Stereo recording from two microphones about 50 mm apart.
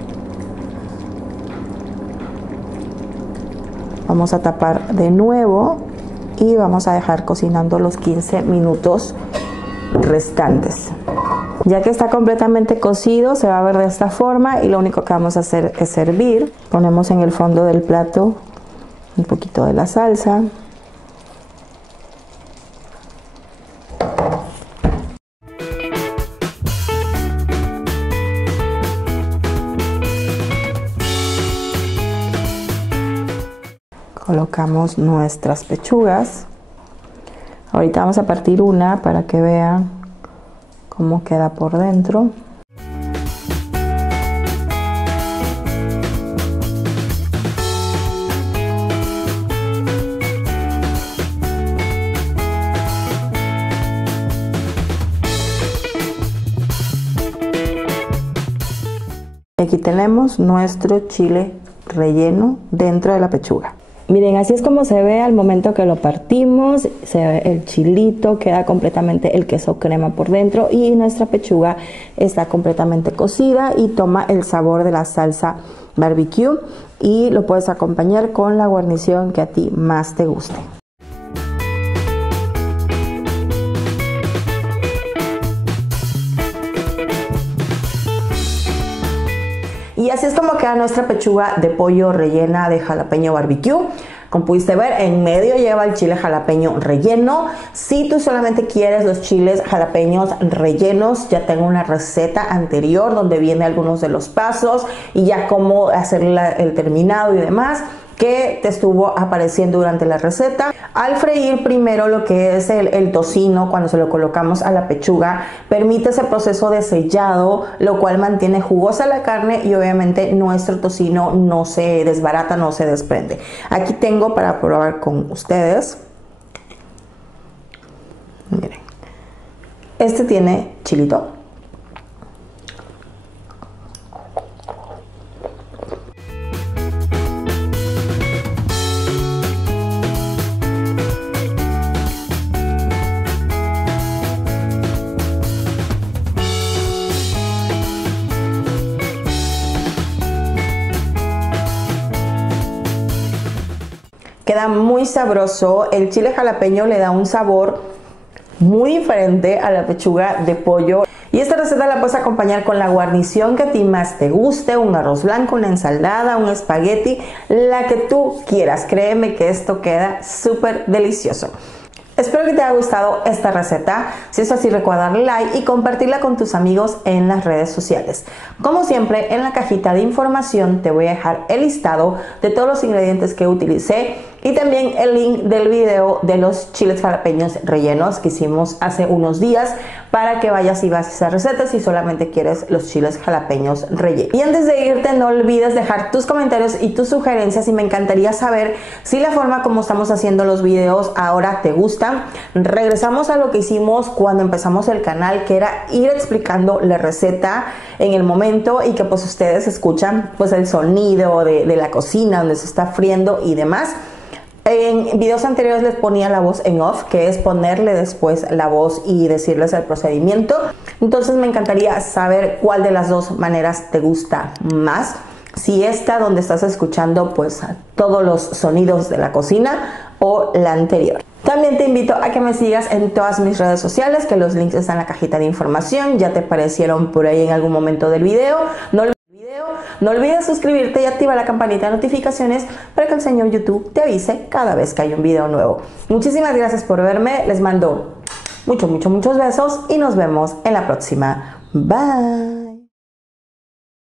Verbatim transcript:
Vamos a tapar de nuevo y vamos a dejar cocinando los quince minutos restantes. Ya que está completamente cocido, se va a ver de esta forma y lo único que vamos a hacer es servir. Ponemos en el fondo del plato un poquito de la salsa. Colocamos nuestras pechugas. Ahorita vamos a partir una para que vean cómo queda por dentro. Aquí tenemos nuestro chile relleno dentro de la pechuga. Miren, así es como se ve al momento que lo partimos. Se ve el chilito, queda completamente el queso crema por dentro y nuestra pechuga está completamente cocida y toma el sabor de la salsa barbecue y lo puedes acompañar con la guarnición que a ti más te guste. Y así es como queda nuestra pechuga de pollo rellena de jalapeño barbecue. Como pudiste ver, en medio lleva el chile jalapeño relleno. Si tú solamente quieres los chiles jalapeños rellenos, ya tengo una receta anterior donde viene algunos de los pasos y ya cómo hacer la, el terminado y demás, que te estuvo apareciendo durante la receta. Al freír primero lo que es el, el tocino, cuando se lo colocamos a la pechuga, permite ese proceso de sellado, lo cual mantiene jugosa la carne y obviamente nuestro tocino no se desbarata, no se desprende. Aquí tengo para probar con ustedes. Miren, este tiene chilito. Queda muy sabroso. El chile jalapeño le da un sabor muy diferente a la pechuga de pollo. Y esta receta la puedes acompañar con la guarnición que a ti más te guste, un arroz blanco, una ensalada, un espagueti, la que tú quieras. Créeme que esto queda súper delicioso. Espero que te haya gustado esta receta. Si es así, recuerda darle like y compartirla con tus amigos en las redes sociales. Como siempre, en la cajita de información te voy a dejar el listado de todos los ingredientes que utilicé y también el link del video de los chiles jalapeños rellenos que hicimos hace unos días para que vayas y veas esa receta si solamente quieres los chiles jalapeños rellenos. Y antes de irte, no olvides dejar tus comentarios y tus sugerencias y me encantaría saber si la forma como estamos haciendo los videos ahora te gusta. Regresamos a lo que hicimos cuando empezamos el canal, que era ir explicando la receta en el momento y que pues ustedes escuchan pues el sonido de, de la cocina donde se está friendo y demás. En videos anteriores les ponía la voz en off, que es ponerle después la voz y decirles el procedimiento. Entonces me encantaría saber cuál de las dos maneras te gusta más. Si esta donde estás escuchando pues todos los sonidos de la cocina o la anterior. También te invito a que me sigas en todas mis redes sociales, que los links están en la cajita de información. Ya te aparecieron por ahí en algún momento del video. No olvides No olvides suscribirte y activar la campanita de notificaciones para que el señor YouTube te avise cada vez que hay un video nuevo. Muchísimas gracias por verme. Les mando muchos, muchos, muchos besos y nos vemos en la próxima. Bye.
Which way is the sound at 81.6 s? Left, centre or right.
Centre.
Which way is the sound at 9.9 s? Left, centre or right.
Left.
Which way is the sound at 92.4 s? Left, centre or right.
Centre.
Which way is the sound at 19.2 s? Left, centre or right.
Centre.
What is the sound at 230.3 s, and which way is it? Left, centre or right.
A woman's voice, centre.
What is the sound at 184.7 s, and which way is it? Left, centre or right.
A woman's voice, centre.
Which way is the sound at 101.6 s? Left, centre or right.
Centre.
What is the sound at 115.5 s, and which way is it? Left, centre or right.
A woman's voice, centre.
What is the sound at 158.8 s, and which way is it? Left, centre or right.
A woman's voice, centre.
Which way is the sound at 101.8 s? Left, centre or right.
Centre.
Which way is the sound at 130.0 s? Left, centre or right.
Centre.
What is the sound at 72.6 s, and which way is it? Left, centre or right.
A woman's voice, left.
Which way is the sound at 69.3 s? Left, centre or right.
Centre.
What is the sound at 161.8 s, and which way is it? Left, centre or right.
A woman's voice, centre.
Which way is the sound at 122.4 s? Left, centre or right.
Centre.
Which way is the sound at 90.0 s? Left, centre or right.
Centre.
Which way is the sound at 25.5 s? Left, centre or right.
Centre.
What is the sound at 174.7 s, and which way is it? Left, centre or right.
A woman's voice, centre.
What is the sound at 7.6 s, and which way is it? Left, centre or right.
A woman's voice, centre.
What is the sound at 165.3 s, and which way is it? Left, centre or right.
A woman's voice, centre.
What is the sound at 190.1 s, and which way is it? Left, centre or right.
A woman's voice, centre.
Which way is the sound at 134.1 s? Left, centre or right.
Centre.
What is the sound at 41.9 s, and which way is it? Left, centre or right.
Speech, centre.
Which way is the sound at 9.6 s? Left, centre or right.
Centre.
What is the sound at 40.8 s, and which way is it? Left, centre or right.
Speech, centre.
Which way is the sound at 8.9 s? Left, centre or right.
Centre.